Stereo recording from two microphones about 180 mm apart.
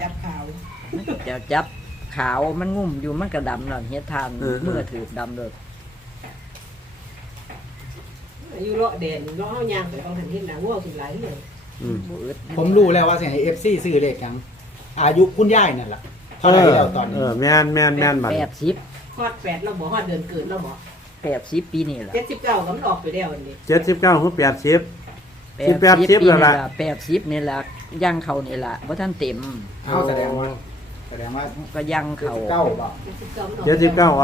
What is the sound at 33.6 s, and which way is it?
Speech, 20° left (ahead or behind).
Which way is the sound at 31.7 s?
5° left (ahead or behind).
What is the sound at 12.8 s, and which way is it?
Speech, 40° left (ahead or behind).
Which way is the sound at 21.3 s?
5° left (ahead or behind).